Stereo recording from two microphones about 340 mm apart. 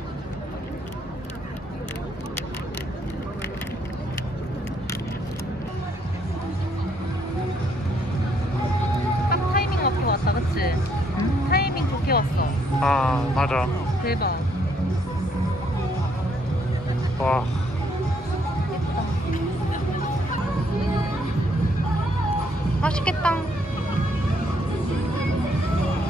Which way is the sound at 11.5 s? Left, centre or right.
Left.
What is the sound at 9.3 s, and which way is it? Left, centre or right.
Vehicle, left.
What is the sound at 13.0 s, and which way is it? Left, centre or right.
Speech, centre.